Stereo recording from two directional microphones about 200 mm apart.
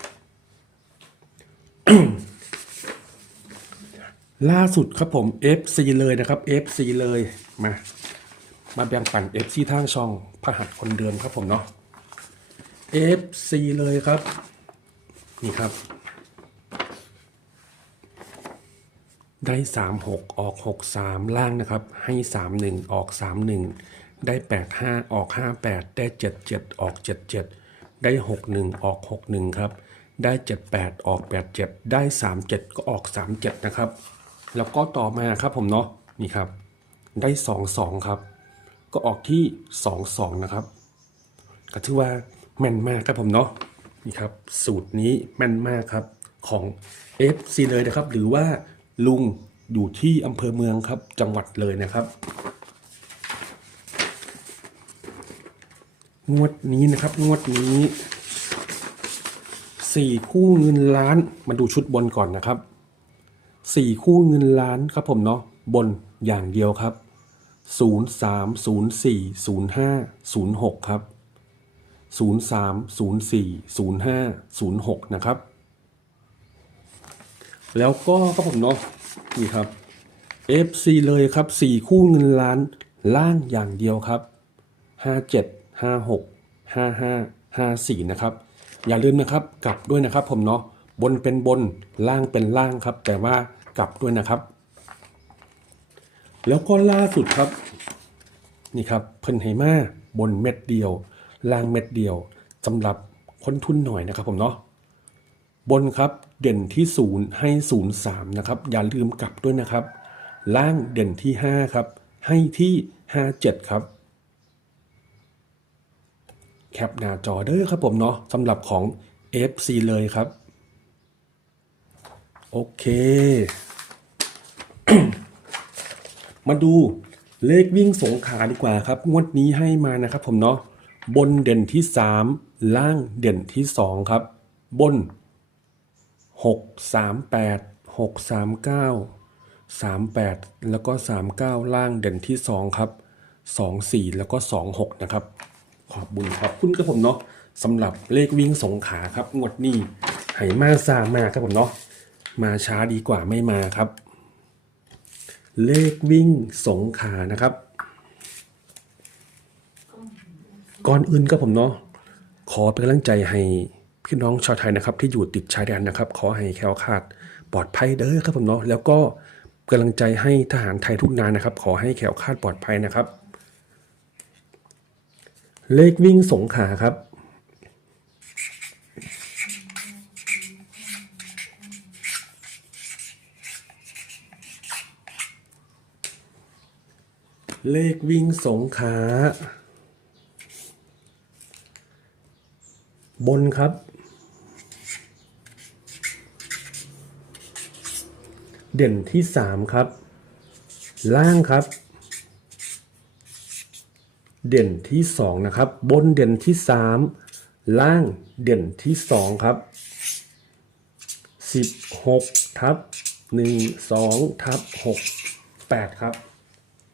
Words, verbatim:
ล่าสุดครับผม เอฟ ซี เลยนะครับ เอฟ ซี เลยมามาแบ่งปัน เอฟ ซี ทางช่องพหัสคนเดิมครับผมเนาะ เอฟ ซี เลยครับนี่ครับได้สามหกออกหกสามล่างนะครับให้สามหนึ่งออกสามหนึ่งได้แปดห้าออกห้าแปดได้เจ็ดเจ็ดออกเจ็ดเจ็ดได้หกหนึ่งออกหกหนึ่งครับได้เจ็ดแปดออกแปดเจ็ดได้สามเจ็ดก็ออกสามเจ็ดนะครับแล้วก็ต่อมาครับผมเนาะนี่ครับได้สองสองครับก็ออกที่สองสองนะครับก็ถือว่าแม่นมากครับผมเนาะนี่ครับสูตรนี้แม่นมากครับของ เอฟ ซี เลยนะครับหรือว่าลุงอยู่ที่อำเภอเมืองครับจังหวัดเลยนะครับงวดนี้นะครับงวดนี้สี่คู่เงินล้านมาดูชุดบนก่อนนะครับสี่คู่เงินล้านครับผมเนาะบนอย่างเดียวครับศูนย์ สาม ศูนย์ สี่ ศูนย์ ห้า ศูนย์ หกครับศูนย์ สาม ศูนย์ สี่ ศูนย์ ห้า ศูนย์ หกนะครับแล้วก็ครับผมเนาะนี่ครับ เอฟ ซี เลยครับสี่คู่เงินล้านล่างอย่างเดียวครับห้าเจ็ด ห้าหก ห้าห้า ห้าสี่นะครับอย่าลืมนะครับกลับด้วยนะครับผมเนาะบนเป็นบนล่างเป็นล่างครับแต่ว่ากลับด้วยนะครับแล้วก็ล่าสุดครับนี่ครับเพิ่นให้มาบนเม็ดเดียวล่างเม็ดเดียวสำหรับคนทุนหน่อยนะครับผมเนาะบนครับเด่นที่ศูนย์ให้ศูนย์สามนะครับอย่าลืมกลับด้วยนะครับล่างเด่นที่ห้าครับให้ที่ห้าเจ็ดครับแคปหน้าจอเด้อครับผมเนาะสำหรับของ เอฟ ซี เลยครับโอเค มาดูเลขวิ่งสงขลาดีกว่าครับงวดนี้ให้มานะครับผมเนาะบนเด่นที่สามล่างเด่นที่สองครับบนหก สาม แปด หก สาม เก้า สาม แปดแล้วก็สาม เก้าล่างเด่นที่สองครับสอง สี่แล้วก็สอง หกนะครับขอบบุญขอบคุณครับผมเนาะสำหรับเลขวิ่งสงขลาครับงวดนี้ให้มาซามาครับผมเนาะมาช้าดีกว่าไม่มาครับเลขวิ่งสงขลานะครับก่อนอื่นครับผมเนาะขอเป็นกำลังใจให้พี่น้องชาวไทยนะครับที่อยู่ติดชายแดนนะครับขอให้แคล้วคลาดปลอดภัยเด้อครับผมเนาะแล้วก็กำลังใจให้ทหารไทยทุกนายนะครับขอให้แคล้วคลาดปลอดภัยนะครับเลขวิ่งสงขลาครับเลขวิ่งสงขลาบนครับเด่นที่สามครับล่างครับเด่นที่สองนะครับบนเด่นที่สามล่างเด่นที่สองครับสิบหกทับหนึ่ง สองทับหก แปดครับ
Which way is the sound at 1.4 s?
40° right (ahead or behind).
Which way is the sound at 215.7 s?
55° right (ahead or behind).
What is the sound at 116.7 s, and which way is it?
Speech, 30° right (ahead or behind).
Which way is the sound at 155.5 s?
55° right (ahead or behind).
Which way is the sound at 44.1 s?
45° right (ahead or behind).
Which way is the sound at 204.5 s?
50° right (ahead or behind).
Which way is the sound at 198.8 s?
50° right (ahead or behind).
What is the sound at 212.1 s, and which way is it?
Speech, 50° right (ahead or behind).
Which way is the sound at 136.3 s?
35° right (ahead or behind).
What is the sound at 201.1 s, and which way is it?
Speech, 50° right (ahead or behind).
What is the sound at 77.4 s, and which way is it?
Speech, 45° right (ahead or behind).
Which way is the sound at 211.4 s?
50° right (ahead or behind).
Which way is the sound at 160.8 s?
50° right (ahead or behind).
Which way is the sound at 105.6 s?
30° right (ahead or behind).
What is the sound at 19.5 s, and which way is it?
Speech, 35° right (ahead or behind).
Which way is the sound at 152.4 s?
50° right (ahead or behind).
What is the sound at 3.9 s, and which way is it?
Speech, 40° right (ahead or behind).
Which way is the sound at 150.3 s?
50° right (ahead or behind).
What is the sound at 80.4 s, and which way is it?
Speech, 30° right (ahead or behind).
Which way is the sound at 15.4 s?
45° right (ahead or behind).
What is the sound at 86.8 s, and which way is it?
Speech, 30° right (ahead or behind).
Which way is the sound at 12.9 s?
45° right (ahead or behind).